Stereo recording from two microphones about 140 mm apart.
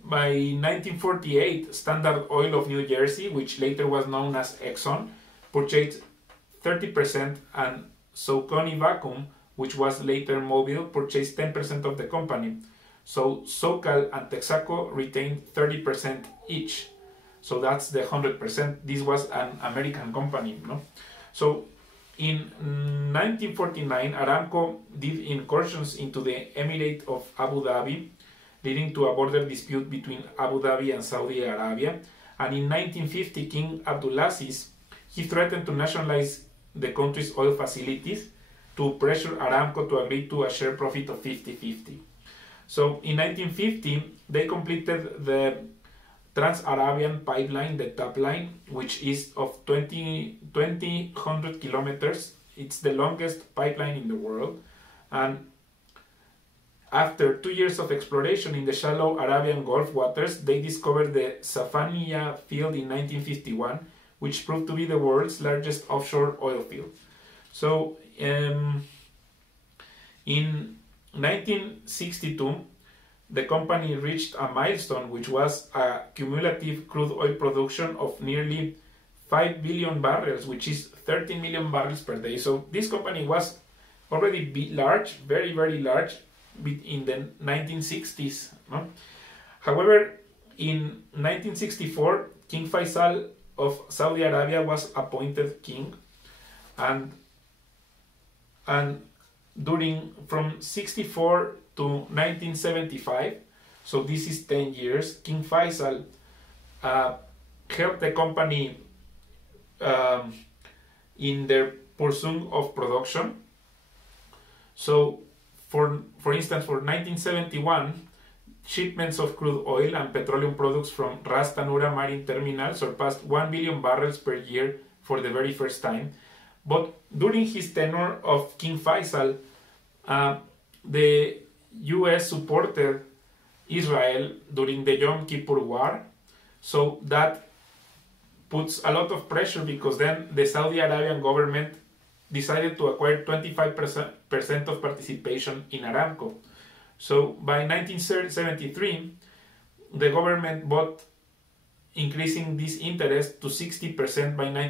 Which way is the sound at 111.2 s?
15° left (ahead or behind).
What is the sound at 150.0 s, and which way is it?
Speech, 10° left (ahead or behind).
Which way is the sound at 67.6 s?
10° left (ahead or behind).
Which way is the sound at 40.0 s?
15° left (ahead or behind).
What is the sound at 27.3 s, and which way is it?
Speech, 15° left (ahead or behind).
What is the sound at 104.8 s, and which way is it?
Speech, 5° left (ahead or behind).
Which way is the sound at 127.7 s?
10° left (ahead or behind).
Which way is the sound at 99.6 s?
15° left (ahead or behind).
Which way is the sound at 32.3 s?
15° left (ahead or behind).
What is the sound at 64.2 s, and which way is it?
Speech, 15° left (ahead or behind).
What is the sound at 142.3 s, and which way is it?
Speech, 10° left (ahead or behind).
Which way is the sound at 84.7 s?
10° left (ahead or behind).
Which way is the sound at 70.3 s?
15° left (ahead or behind).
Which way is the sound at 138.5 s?
15° left (ahead or behind).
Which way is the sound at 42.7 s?
10° left (ahead or behind).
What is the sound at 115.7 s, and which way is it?
Speech, 10° left (ahead or behind).